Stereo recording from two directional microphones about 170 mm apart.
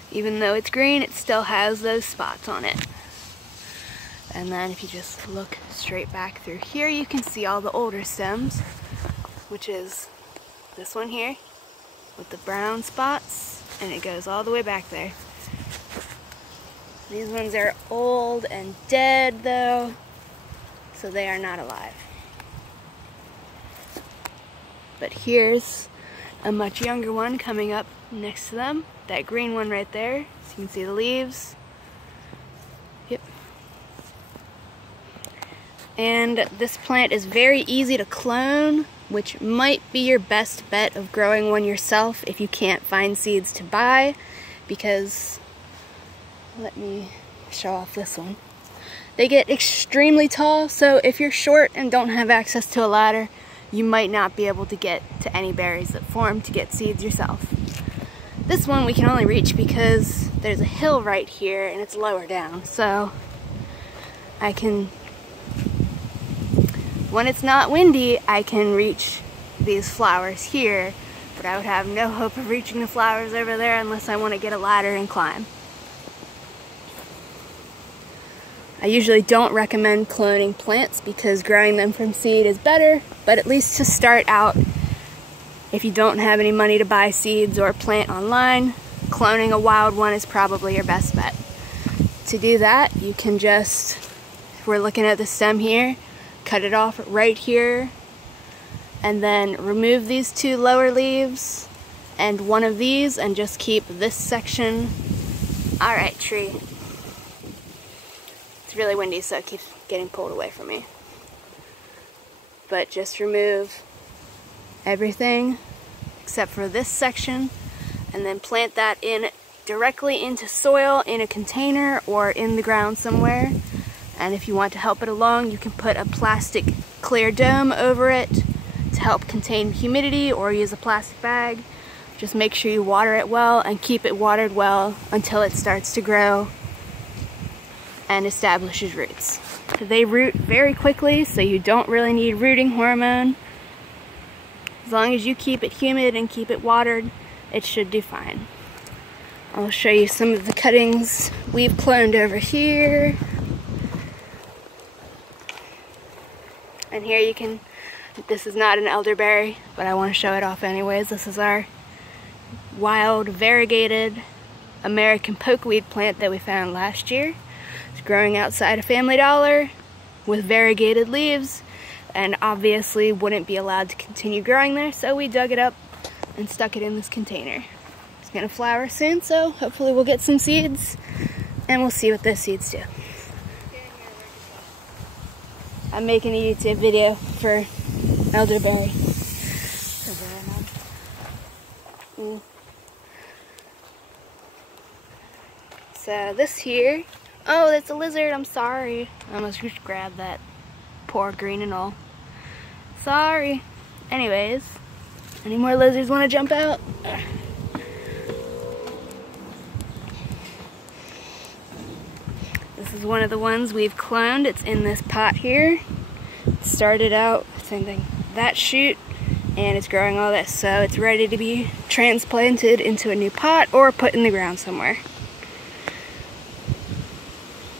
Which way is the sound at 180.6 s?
25° right (ahead or behind).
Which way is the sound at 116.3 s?
Centre (ahead or behind).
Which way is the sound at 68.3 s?
10° right (ahead or behind).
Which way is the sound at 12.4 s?
5° left (ahead or behind).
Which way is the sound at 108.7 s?
10° right (ahead or behind).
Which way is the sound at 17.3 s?
5° left (ahead or behind).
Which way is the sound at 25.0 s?
15° right (ahead or behind).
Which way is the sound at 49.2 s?
Centre (ahead or behind).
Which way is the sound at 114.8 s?
15° right (ahead or behind).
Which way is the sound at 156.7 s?
5° right (ahead or behind).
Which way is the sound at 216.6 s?
25° right (ahead or behind).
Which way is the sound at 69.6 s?
Centre (ahead or behind).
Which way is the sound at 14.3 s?
40° left (ahead or behind).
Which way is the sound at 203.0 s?
10° right (ahead or behind).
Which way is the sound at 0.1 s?
Centre (ahead or behind).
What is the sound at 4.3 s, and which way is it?
Speech, 5° left (ahead or behind).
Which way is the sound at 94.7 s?
Centre (ahead or behind).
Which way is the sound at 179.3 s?
40° right (ahead or behind).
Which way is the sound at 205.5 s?
10° right (ahead or behind).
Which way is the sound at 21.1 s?
Centre (ahead or behind).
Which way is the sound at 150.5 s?
20° right (ahead or behind).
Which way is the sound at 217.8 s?
5° right (ahead or behind).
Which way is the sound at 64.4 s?
15° right (ahead or behind).